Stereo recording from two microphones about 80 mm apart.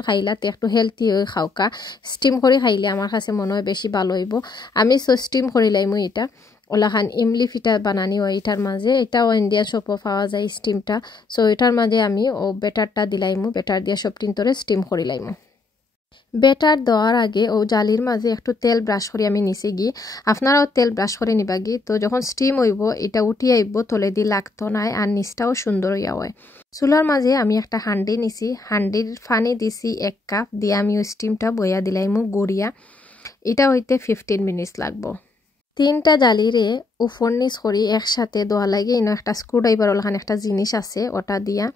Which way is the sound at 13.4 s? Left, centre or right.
Left.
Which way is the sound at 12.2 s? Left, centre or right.
Left.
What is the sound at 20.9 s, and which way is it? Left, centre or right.
A woman's voice, left.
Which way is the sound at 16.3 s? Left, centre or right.
Left.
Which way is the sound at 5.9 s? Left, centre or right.
Left.